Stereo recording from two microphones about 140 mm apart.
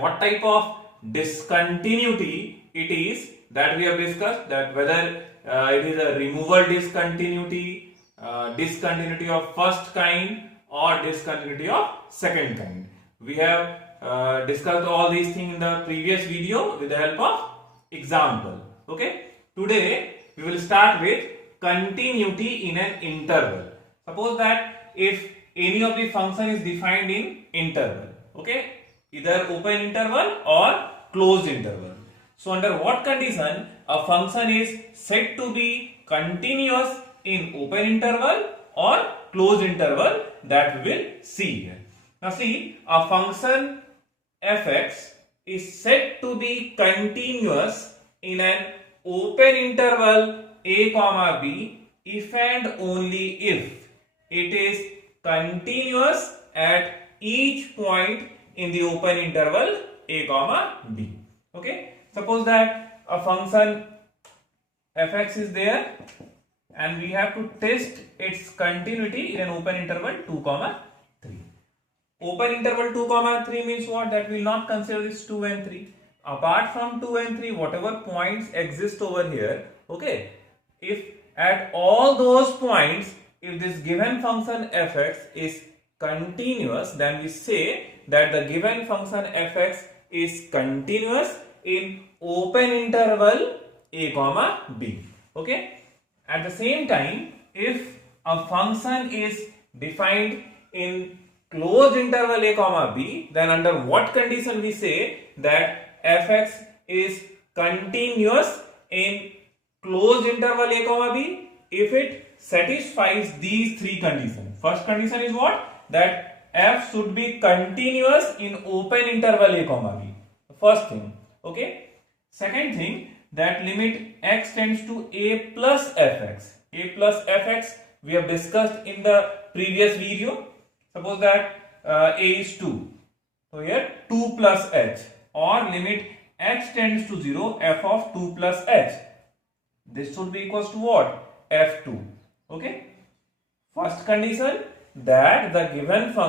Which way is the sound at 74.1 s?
25° left (ahead or behind).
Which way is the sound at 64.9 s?
20° left (ahead or behind).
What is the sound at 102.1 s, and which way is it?
Speech, 25° left (ahead or behind).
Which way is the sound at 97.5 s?
15° left (ahead or behind).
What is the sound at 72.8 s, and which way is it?
Speech, 30° left (ahead or behind).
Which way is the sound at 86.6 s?
25° left (ahead or behind).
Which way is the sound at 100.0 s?
35° left (ahead or behind).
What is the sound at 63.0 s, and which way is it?
Speech, 30° left (ahead or behind).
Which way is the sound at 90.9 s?
45° left (ahead or behind).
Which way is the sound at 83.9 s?
20° left (ahead or behind).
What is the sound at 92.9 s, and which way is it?
Speech, 25° left (ahead or behind).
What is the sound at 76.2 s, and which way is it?
A man's voice, 15° left (ahead or behind).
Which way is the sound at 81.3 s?
15° left (ahead or behind).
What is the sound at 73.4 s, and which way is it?
A man's voice, 45° left (ahead or behind).